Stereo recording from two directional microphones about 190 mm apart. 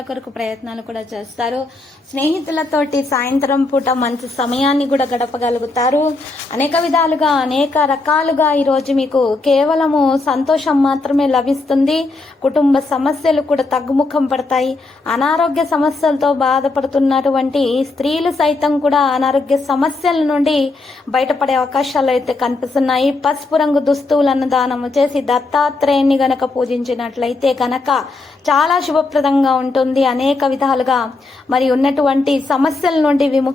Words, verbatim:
కొరకు ప్రయత్నాలు కూడా చేస్తారు. స్నేహితులతోటి సాయంత్రం పూట మంచి సమయాన్ని కూడా గడపగలుగుతారు. అనేక విధాలుగా అనేక రకాలుగా ఈరోజు మీకు కేవలము సంతోషం మాత్రమే లభిస్తుంది. కుటుంబ సమస్యలు కూడా తగ్గుముఖం పడతాయి. అనారోగ్య సమస్యలతో బాధపడుతున్నటువంటి స్త్రీలు సైతం కూడా అనారోగ్య సమస్యల నుండి బయటపడే అవకాశాలు అయితే కనిపిస్తున్నాయి. పసుపు రంగు దుస్తువులను దానము చేసి దత్తాత్రేయుని గనక పూజించినట్లయితే కనుక చాలా శుభప్రదంగా ఉంటుంది. అనేక విధాలుగా మరి ఉన్నటువంటి సమస్యల నుండి విముక్తి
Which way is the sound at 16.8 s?
Centre (ahead or behind).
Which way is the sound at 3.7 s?
35° left (ahead or behind).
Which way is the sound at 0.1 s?
Centre (ahead or behind).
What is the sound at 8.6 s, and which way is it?
A woman's voice, centre (ahead or behind).